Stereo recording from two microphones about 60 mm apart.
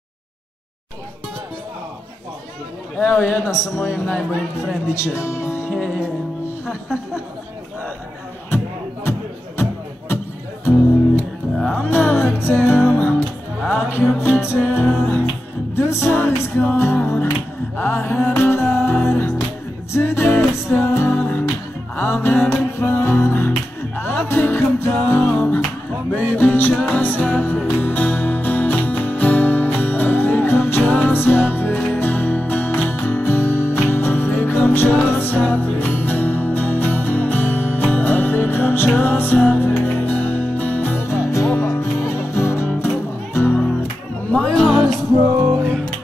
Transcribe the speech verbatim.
Evo jedna sa mojim najboljim frendićem. I'm not like them, I can't pretend. The sun is gone, I had a light. Today is done, I'm having fun. I think I'm dumb, maybe just happy. I think I'm just happy. I think I'm just happy. I think I'm just happy. My heart is broke.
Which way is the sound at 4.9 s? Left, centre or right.
Left.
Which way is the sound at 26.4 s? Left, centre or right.
Left.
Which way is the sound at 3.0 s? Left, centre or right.
Left.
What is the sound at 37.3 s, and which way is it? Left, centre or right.
Music, left.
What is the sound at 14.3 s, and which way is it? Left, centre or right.
Music, left.